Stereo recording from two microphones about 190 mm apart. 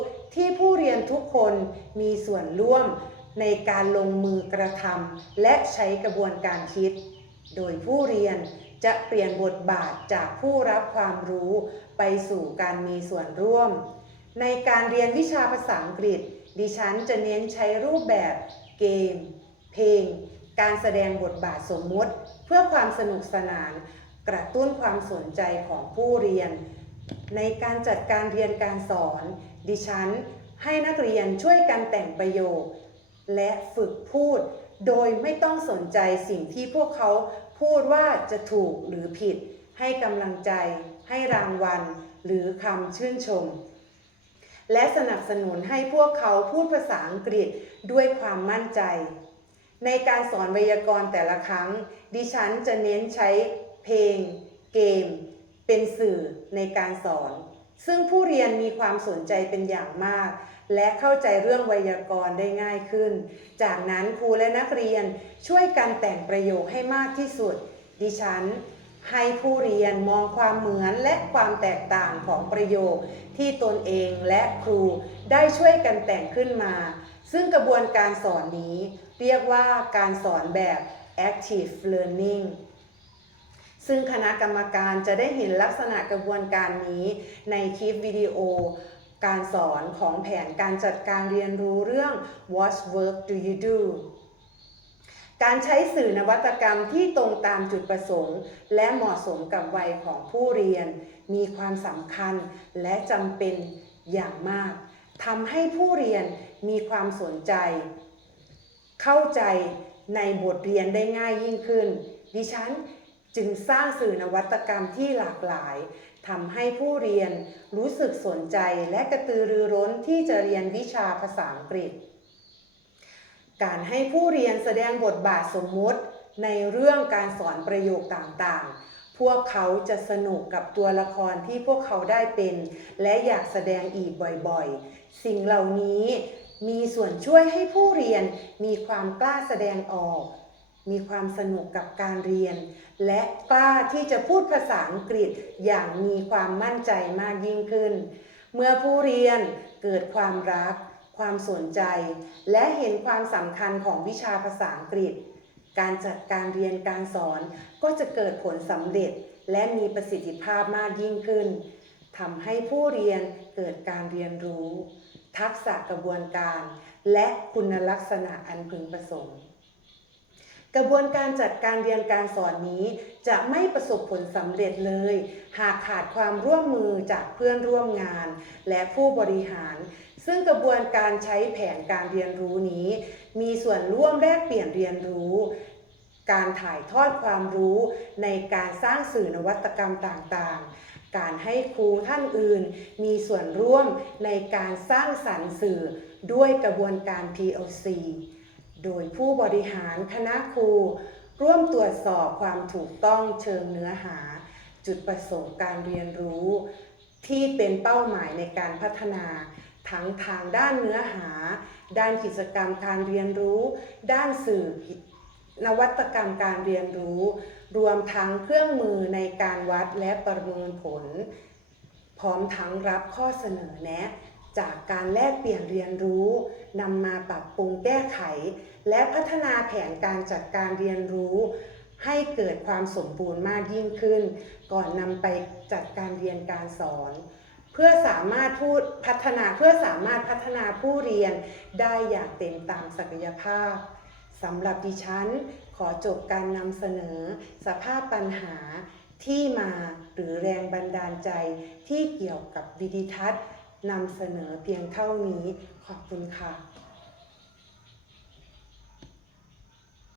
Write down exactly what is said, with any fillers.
ที่ผู้เรียนทุกคนมีส่วนร่วมในการลงมือกระทำและใช้กระบวนการคิดโดยผู้เรียนจะเปลี่ยนบทบาทจากผู้รับความรู้ไปสู่การมีส่วนร่วมในการเรียนวิชาภาษาอังกฤษดิฉันจะเน้นใช้รูปแบบเกมเพลงการแสดงบทบาทสมมุติเพื่อความสนุกสนานกระตุ้นความสนใจของผู้เรียนในการจัดการเรียนการสอนดิฉันให้นักเรียนช่วยกันแต่งประโยคและฝึกพูดโดยไม่ต้องสนใจสิ่งที่พวกเขาพูดว่าจะถูกหรือผิดให้กำลังใจให้รางวัลหรือคำชื่นชมและสนับสนุนให้พวกเขาพูดภาษาอังกฤษด้วยความมั่นใจในการสอนไวยากรณ์แต่ละครั้งดิฉันจะเน้นใช้เพลงเกมเป็นสื่อในการสอนซึ่งผู้เรียนมีความสนใจเป็นอย่างมากและเข้าใจเรื่องไวยากรณ์ได้ง่ายขึ้นจากนั้นครูและนักเรียนช่วยกันแต่งประโยคให้มากที่สุดดิฉันให้ผู้เรียนมองความเหมือนและความแตกต่างของประโยคที่ตนเองและครูได้ช่วยกันแต่งขึ้นมาซึ่งกระบวนการสอนนี้เรียกว่าการสอนแบบ active learning ซึ่งคณะกรรมการจะได้เห็นลักษณะกระบวนการนี้ในคลิปวิดีโอการสอนของแผนการจัดการเรียนรู้เรื่อง What work do you do การใช้สื่อนวัตกรรมที่ตรงตามจุดประสงค์และเหมาะสมกับวัยของผู้เรียนมีความสำคัญและจำเป็นอย่างมากทำให้ผู้เรียนมีความสนใจเข้าใจในบทเรียนได้ง่ายยิ่งขึ้นดิฉันจึงสร้างสื่อนวัตกรรมที่หลากหลายทำให้ผู้เรียนรู้สึกสนใจและกระตือรือร้นที่จะเรียนวิชาภาษาอังกฤษการให้ผู้เรียนแสดงบทบาทสมมุติในเรื่องการสอนประโยคต่างๆพวกเขาจะสนุกกับตัวละครที่พวกเขาได้เป็นและอยากแสดงอีกบ่อยๆสิ่งเหล่านี้มีส่วนช่วยให้ผู้เรียนมีความกล้าแสดงออกมีความสนุกกับการเรียนและกล้าที่จะพูดภาษาอังกฤษอย่างมีความมั่นใจมากยิ่งขึ้นเมื่อผู้เรียนเกิดความรักความสนใจและเห็นความสำคัญของวิชาภาษาอังกฤษการจัดการเรียนการสอนก็จะเกิดผลสำเร็จและมีประสิทธิภาพมากยิ่งขึ้นทำให้ผู้เรียนเกิดการเรียนรู้ทักษะกระบวนการและคุณลักษณะอันพึงประสงค์กระบวนการจัดการเรียนการสอนนี้จะไม่ประสบผลสำเร็จเลยหากขาดความร่วมมือจากเพื่อนร่วมงานและผู้บริหารซึ่งกระบวนการใช้แผนการเรียนรู้นี้มีส่วนร่วมแลกเปลี่ยนเรียนรู้การถ่ายทอดความรู้ในการสร้างสื่อนวัตกรรมต่างๆการให้ครูท่านอื่นมีส่วนร่วมในการสร้างสรรค์สื่อด้วยกระบวนการ พี แอล ซี โดยผู้บริหารคณะครูร่วมตรวจสอบความถูกต้องเชิงเนื้อหาจุดประสงค์การเรียนรู้ที่เป็นเป้าหมายในการพัฒนาทั้งทางด้านเนื้อหาด้านกิจกรรมการเรียนรู้ด้านสื่อนวัตกรรมการเรียนรู้รวมทั้งเครื่องมือในการวัดและประเมินผลพร้อมทั้งรับข้อเสนอแนะจากการแลกเปลี่ยนเรียนรู้นำมาปรับปรุงแก้ไขและพัฒนาแผนการจัดการเรียนรู้ให้เกิดความสมบูรณ์มากยิ่งขึ้นก่อนนำไปจัดการเรียนการสอนเพื่อสามารถพูดพัฒนาเพื่อสามารถพัฒนาผู้เรียนได้อย่างเต็มตามศักยภาพสำหรับดิฉันขอจบการนำเสนอสภาพปัญหาที่มาหรือแรงบันดาลใจที่เกี่ยวกับวิดิทัศน์นำเสนอเพียงเท่านี้ขอบคุณค่ะ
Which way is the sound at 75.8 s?
50° right (ahead or behind).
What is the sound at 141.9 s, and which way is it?
A woman's voice, 50° right (ahead or behind).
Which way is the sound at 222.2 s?
55° right (ahead or behind).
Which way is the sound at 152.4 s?
50° right (ahead or behind).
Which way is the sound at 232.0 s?
50° right (ahead or behind).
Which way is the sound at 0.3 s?
50° right (ahead or behind).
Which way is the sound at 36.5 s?
55° right (ahead or behind).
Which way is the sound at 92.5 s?
50° right (ahead or behind).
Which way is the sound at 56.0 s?
50° right (ahead or behind).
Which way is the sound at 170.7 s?
55° right (ahead or behind).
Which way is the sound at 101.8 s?
50° right (ahead or behind).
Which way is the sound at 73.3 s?
55° right (ahead or behind).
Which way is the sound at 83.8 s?
50° right (ahead or behind).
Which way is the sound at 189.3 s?
50° right (ahead or behind).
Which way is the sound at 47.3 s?
55° right (ahead or behind).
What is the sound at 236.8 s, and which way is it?
A woman's voice, 50° right (ahead or behind).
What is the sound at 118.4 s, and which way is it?
A woman's voice, 55° right (ahead or behind).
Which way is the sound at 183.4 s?
50° right (ahead or behind).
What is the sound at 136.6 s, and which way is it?
A woman's voice, 50° right (ahead or behind).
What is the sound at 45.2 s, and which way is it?
A woman's voice, 50° right (ahead or behind).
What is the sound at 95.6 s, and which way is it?
A woman's voice, 50° right (ahead or behind).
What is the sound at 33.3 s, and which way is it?
A woman's voice, 50° right (ahead or behind).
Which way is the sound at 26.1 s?
50° right (ahead or behind).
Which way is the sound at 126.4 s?
55° right (ahead or behind).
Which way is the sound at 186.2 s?
50° right (ahead or behind).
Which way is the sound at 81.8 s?
45° right (ahead or behind).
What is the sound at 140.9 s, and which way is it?
A woman's voice, 50° right (ahead or behind).